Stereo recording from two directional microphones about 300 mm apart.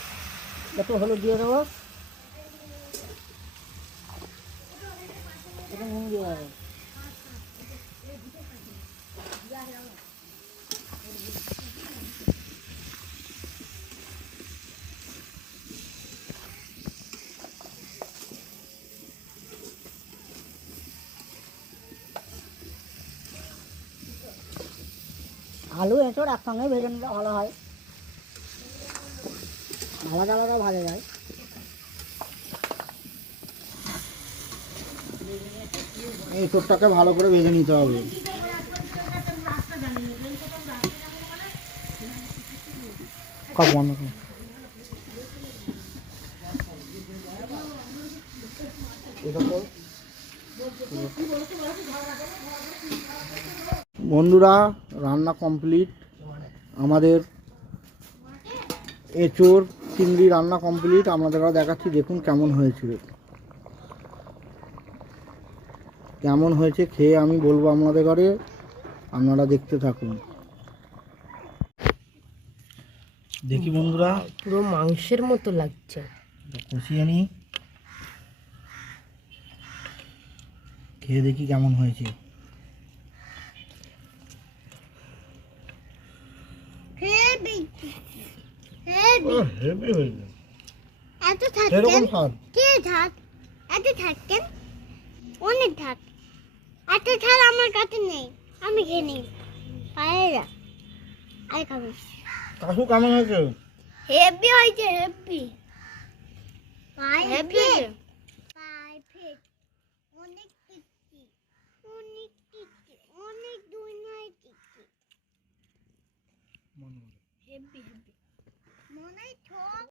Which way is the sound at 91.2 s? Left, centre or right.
Right.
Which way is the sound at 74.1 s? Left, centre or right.
Right.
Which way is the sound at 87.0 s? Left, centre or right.
Right.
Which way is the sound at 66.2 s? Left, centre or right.
Centre.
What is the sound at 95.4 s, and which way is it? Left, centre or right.
Speech, centre.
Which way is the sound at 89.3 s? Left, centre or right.
Centre.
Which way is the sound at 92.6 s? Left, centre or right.
Right.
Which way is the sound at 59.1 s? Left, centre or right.
Centre.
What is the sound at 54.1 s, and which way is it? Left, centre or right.
Speech, centre.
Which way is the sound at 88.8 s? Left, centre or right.
Right.